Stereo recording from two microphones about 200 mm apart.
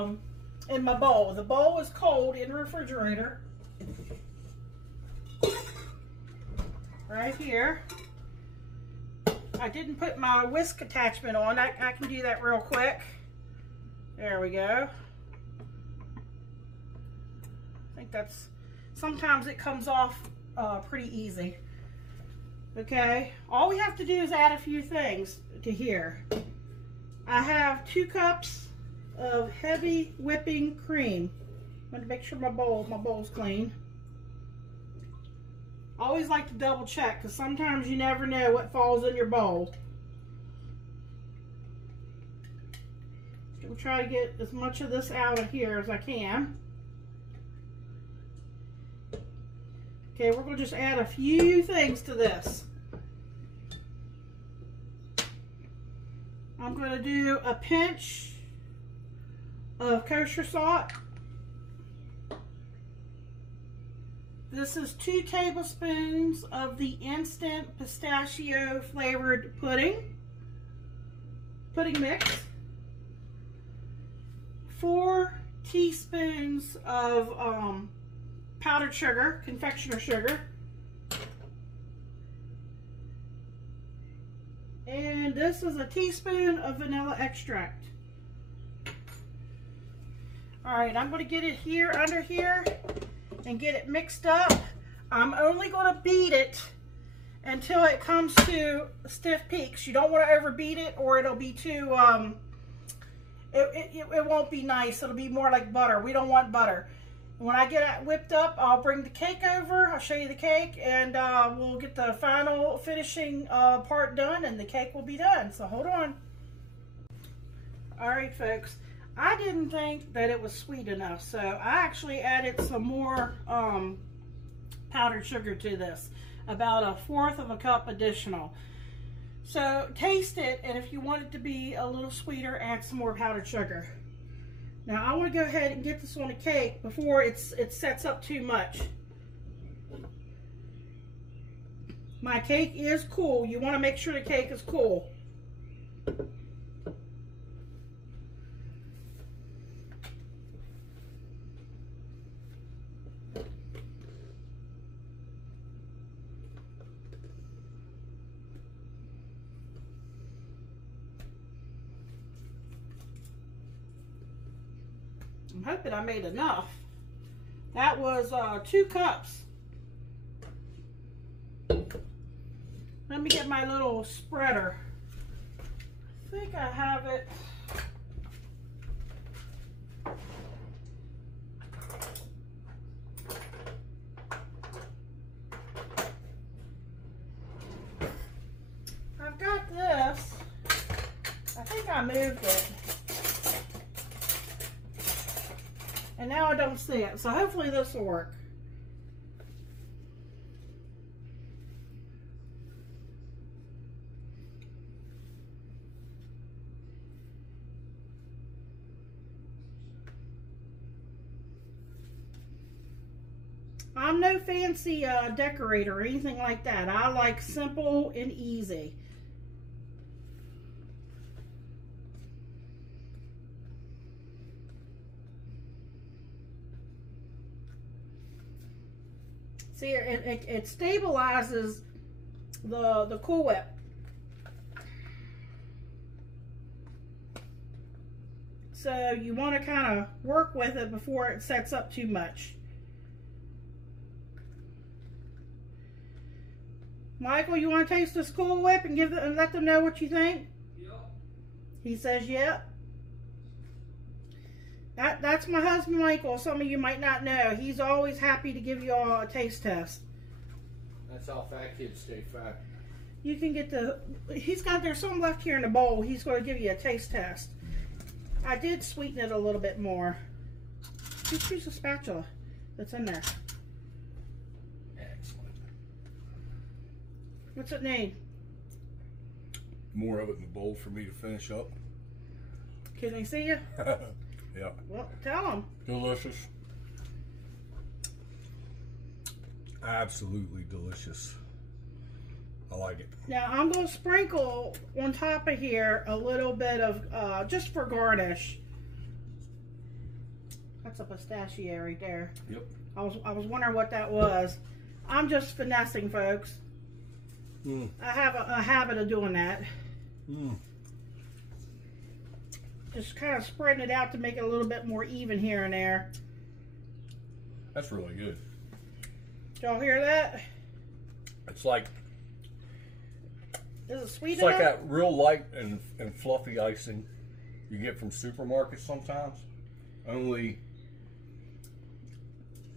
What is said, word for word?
in my bowl. The bowl is cold in the refrigerator. Right here. I didn't put my whisk attachment on. I, I can do that real quick. There we go. I think that's, sometimes it comes off uh, pretty easy. Okay, all we have to do is add a few things to here. I have two cups of heavy whipping cream. I'm going to make sure my bowl, my bowl's clean. I always like to double check because sometimes you never know what falls in your bowl. So we'll try to get as much of this out of here as I can. Okay, we're going to just add a few things to this. I'm going to do a pinch of kosher salt. This is two tablespoons of the instant pistachio flavored pudding, pudding mix. Four teaspoons of um, powdered sugar, confectioner sugar. And this is a teaspoon of vanilla extract. All right, I'm going to get it here under here and get it mixed up. I'm only going to beat it until it comes to stiff peaks. You don't want to overbeat it or it'll be too, um, it, it, it won't be nice. It'll be more like butter. We don't want butter. When I get it whipped up, I'll bring the cake over. I'll show you the cake, and uh, we'll get the final finishing uh, part done, and the cake will be done. So hold on. All right, folks. I didn't think that it was sweet enough, so I actually added some more um, powdered sugar to this, about a fourth of a cup additional. So taste it, and if you want it to be a little sweeter, add some more powdered sugar. Now I want to go ahead and get this on a cake before it's it sets up too much. My cake is cool. You want to make sure the cake is cool. I'm hoping I made enough. That was uh, two cups. Let me get my little spreader. I think I have it. I've got this. I think I moved it. And now I don't see it. So hopefully this will work. I'm no fancy uh, decorator or anything like that. I like simple and easy. See, it, it, it stabilizes the, the Cool Whip. So you want to kind of work with it before it sets up too much. Michael, you want to taste this Cool Whip and give the, and let them know what you think? Yeah. He says, yeah. That, that's my husband, Michael. Some of you might not know. He's always happy to give you all a taste test. That's how fat kids stay fat. You can get the, he's got, there's some left here in the bowl. He's going to give you a taste test. I did sweeten it a little bit more. Just use a spatula that's in there. What's it need? More of it in the bowl for me to finish up. Can they see you? Yeah. Well, tell them. Delicious. Absolutely delicious. I like it. Now I'm going to sprinkle on top of here a little bit of, uh, just for garnish. That's a pistachio right there. Yep. I was, I was wondering what that was. I'm just finessing, folks. Mm. I have a, a habit of doing that. Mm. Just kind of spreading it out to make it a little bit more even here and there. That's really good. Did y'all hear that? It's like, is it sweet it's enough? Like that real light and, and fluffy icing you get from supermarkets sometimes. Only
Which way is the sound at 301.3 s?
15° right (ahead or behind).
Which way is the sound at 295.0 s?
20° right (ahead or behind).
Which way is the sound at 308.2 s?
20° right (ahead or behind).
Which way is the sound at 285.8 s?
10° left (ahead or behind).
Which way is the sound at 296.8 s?
20° right (ahead or behind).